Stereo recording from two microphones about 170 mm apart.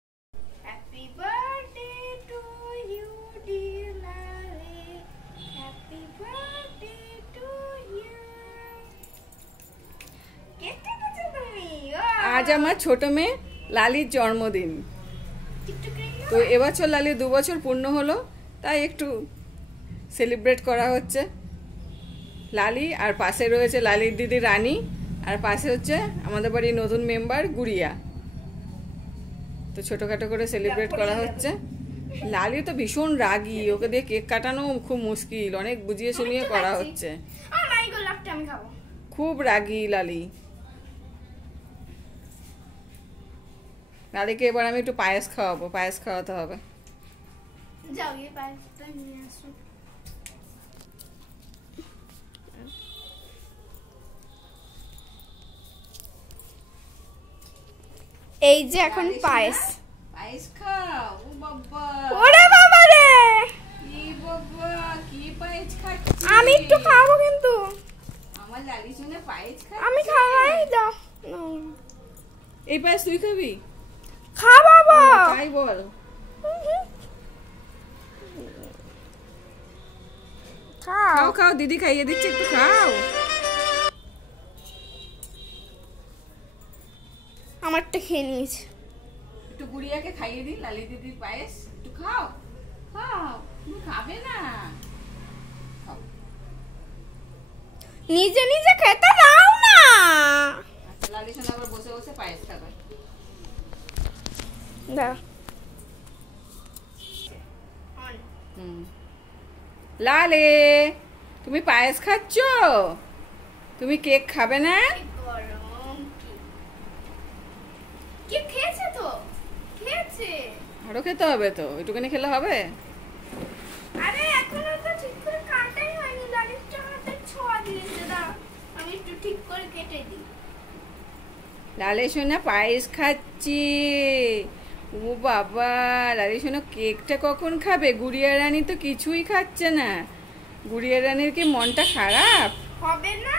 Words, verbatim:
Happy birthday to you, dear Larry. Happy birthday to you. কেটে গেছো তুমি? আজ আমার ছোট মেয়ে লালির জন্মদিন। তো এবছর লালির দু বছর পূর্ণ হলো, তাই একটু সেলিব্রেট করা হচ্ছে। লালি আর পাশে রয়েছে লালির দিদি রানী, আর পাশে হচ্ছে আমাদের বাড়ির নতুন মেম্বার গুড়িয়া। তো ছোটোখাটো করে সেলিব্রেট করা হচ্ছে। লালি তো ভীষণ রাগী, ওকে দিয়ে কেক কাটানো খুব মুশকিল, অনেক বুঝিয়ে শুনিয়ে করা হচ্ছে। খুব রাগী লালি। লালিকে এবার আমি একটু পায়েস খাওয়াবো, পায়েস খাওয়াতে হবে। যাও গিয়ে পায়েসটা নিয়ে আসো। এই যে এখন পায়েস পায়েস খাও। ও বাবা, ওরে বাবা রে, কি বাবা কি পায়েস খাচ্ছিস? আমি একটু খাবো কিন্তু। আমার লালি শুনে পায়েস খাচ্ছে। আমি খাওয়াই দাও। এই পায়েস তুই খাবি? খা বাবা, তাই বল। খাও খাও, দিদি খাইয়ে দিচ্ছে, একটু খাও। আমারটা খেয়ে নিয়েছে। একটু গুড়িয়াকে খাইয়ে দিন লালি দিদির পায়েস, একটু খাও। খাও, তুমি খাবে না? নিজে নিজে খেতে দাও না। আচ্ছা, লালি সোনা আবার বসে বসে পায়েস খাবে। দাও। হুম, লালে তুমি পায়েস খাচ্ছ? তুমি কেক খাবে না? কেক খেয়েছে তো? খেয়েছে। আরো খেতে হবে তো, একটুখানি খেলে হবে? আরে এখনো তো ঠিক করে কাটাই হয়নি, লালিটা হাতে ছোঁয়া দিয়েছে। দাও আমি একটু ঠিক করে কেটে দিই। লালি সোনা পায়েস খাচ্ছি। ও বাবা, লালি সোনা কেকটা কখন খাবে? গুড়িয়া রানী তো কিছুই খাচ্ছে না। গুড়িয়া রানীর কি মনটা খারাপ হবে না?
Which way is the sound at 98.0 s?
5° left (ahead or behind).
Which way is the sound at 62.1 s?
10° right (ahead or behind).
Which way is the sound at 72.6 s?
50° left (ahead or behind).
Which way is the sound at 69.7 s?
5° right (ahead or behind).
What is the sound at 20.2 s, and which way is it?
Speech, centre (ahead or behind).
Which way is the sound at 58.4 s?
Centre (ahead or behind).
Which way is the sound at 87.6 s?
Centre (ahead or behind).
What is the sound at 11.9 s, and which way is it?
Speech, centre (ahead or behind).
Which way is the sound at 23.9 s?
5° right (ahead or behind).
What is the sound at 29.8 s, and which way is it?
A woman's voice, centre (ahead or behind).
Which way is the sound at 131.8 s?
5° right (ahead or behind).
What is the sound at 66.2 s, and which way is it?
A child's voice, 5° right (ahead or behind).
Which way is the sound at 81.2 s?
75° left (ahead or behind).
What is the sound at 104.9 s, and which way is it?
Speech, 10° left (ahead or behind).